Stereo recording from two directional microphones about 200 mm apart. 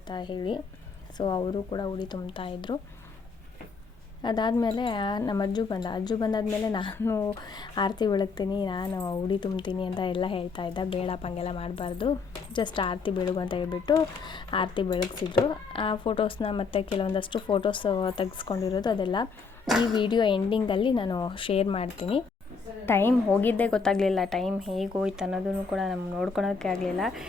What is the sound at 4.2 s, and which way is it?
Speech, 20° left (ahead or behind).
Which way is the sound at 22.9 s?
10° left (ahead or behind).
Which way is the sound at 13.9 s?
20° left (ahead or behind).